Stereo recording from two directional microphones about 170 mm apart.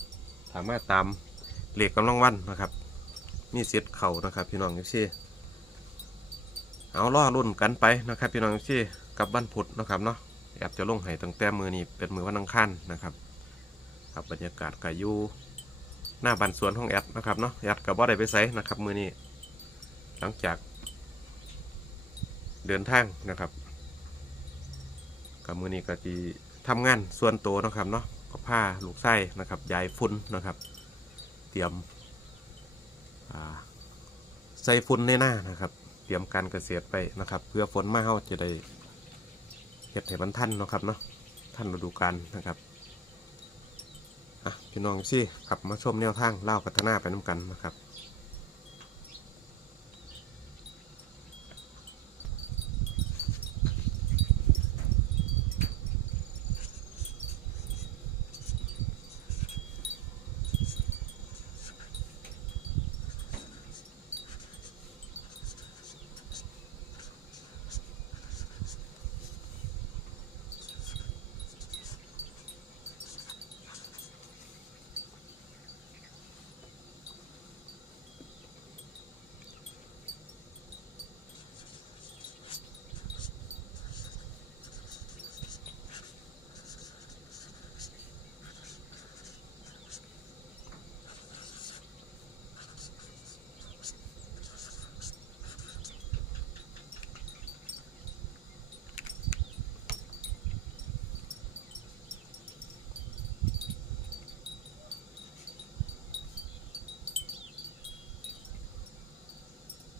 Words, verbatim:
ถามมาตามเหล็กกำลังวันนะครับมีเซตเข่านะครับพี่น้องซี่เอาล่อรุ่นกันไปนะครับพี่น้องซี่กับวันพุธนะครับเนาะแอบจะลงให้ตั้งแต่มือนี้เป็นมือวันอังคารนะครับครับบรรยากาศกับยูหน้าบ้านสวนของแอดนะครับเนาะแอดกับบ่ได้ไปไสนะครับมือนี้หลังจากเดินทางนะครับกับมือนี้ก็จะทำงานส่วนตัวนะครับเนาะก็ผ้าลูกไส้นะครับยายฝุ่นนะครับเตรียมใส่ฝุ่นในหน้านะครับเตรียมการเกษตรไปนะครับเพื่อฝนมาเขาจะได้เก็บให้มันทันนะครับเนาะทันฤดูกาลนะครับอ่ะพี่น้องสิขับมาชมแนวทางเล่าพัฒนาไปน้ำกันนะครับ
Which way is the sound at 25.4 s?
5° left (ahead or behind).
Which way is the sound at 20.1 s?
5° left (ahead or behind).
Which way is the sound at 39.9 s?
20° left (ahead or behind).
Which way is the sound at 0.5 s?
10° right (ahead or behind).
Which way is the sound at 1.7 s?
15° left (ahead or behind).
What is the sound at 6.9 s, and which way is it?
Speech, 20° left (ahead or behind).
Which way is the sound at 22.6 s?
5° left (ahead or behind).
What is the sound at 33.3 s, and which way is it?
Speech, 20° left (ahead or behind).